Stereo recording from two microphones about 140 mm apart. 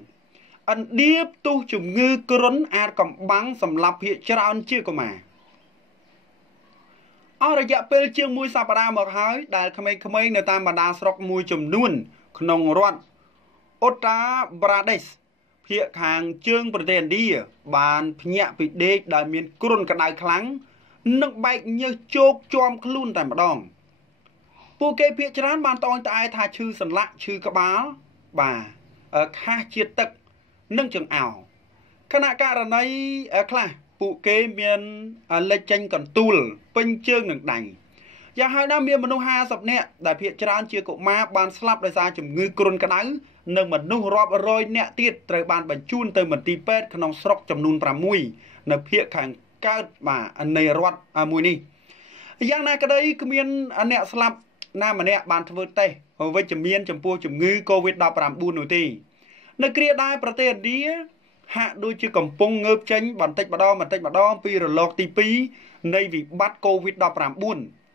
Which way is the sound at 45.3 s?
55° right (ahead or behind).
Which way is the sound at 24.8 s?
55° right (ahead or behind).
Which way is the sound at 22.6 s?
55° right (ahead or behind).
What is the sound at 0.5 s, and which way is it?
A man's voice, 55° right (ahead or behind).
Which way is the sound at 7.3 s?
55° right (ahead or behind).